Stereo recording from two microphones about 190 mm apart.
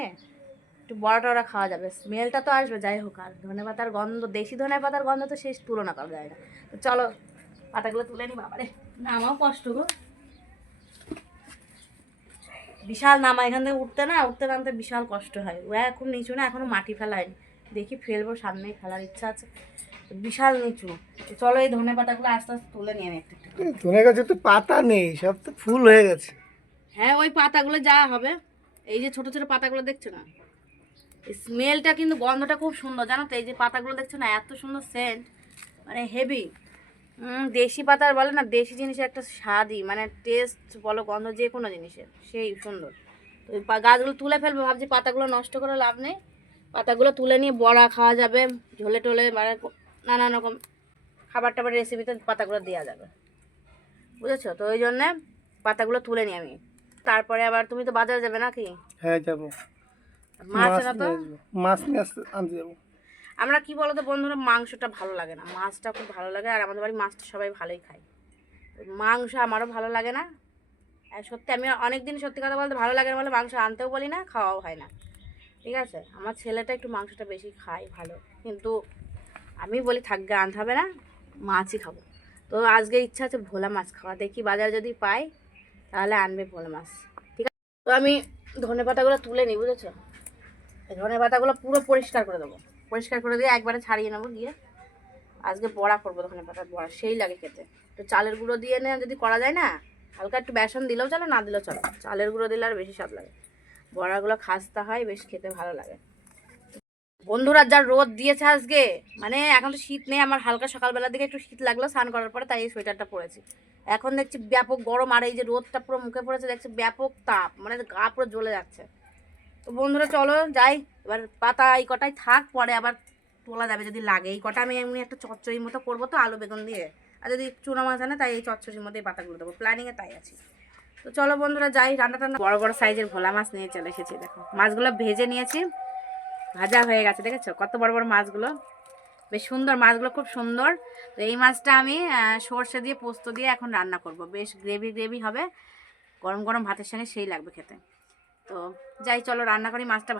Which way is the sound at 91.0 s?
Centre (ahead or behind).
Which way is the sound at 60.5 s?
10° left (ahead or behind).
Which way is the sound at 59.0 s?
Centre (ahead or behind).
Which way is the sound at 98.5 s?
15° left (ahead or behind).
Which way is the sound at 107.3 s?
15° left (ahead or behind).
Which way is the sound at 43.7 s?
5° left (ahead or behind).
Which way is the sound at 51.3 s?
Centre (ahead or behind).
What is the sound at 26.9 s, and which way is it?
A woman's voice, 25° right (ahead or behind).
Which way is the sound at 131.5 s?
25° left (ahead or behind).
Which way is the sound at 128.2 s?
20° left (ahead or behind).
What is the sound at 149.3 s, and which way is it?
A woman's voice, 10° left (ahead or behind).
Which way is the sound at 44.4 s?
15° right (ahead or behind).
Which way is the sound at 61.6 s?
10° right (ahead or behind).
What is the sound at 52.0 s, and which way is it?
Speech, 15° left (ahead or behind).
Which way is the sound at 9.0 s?
50° right (ahead or behind).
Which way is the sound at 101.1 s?
20° left (ahead or behind).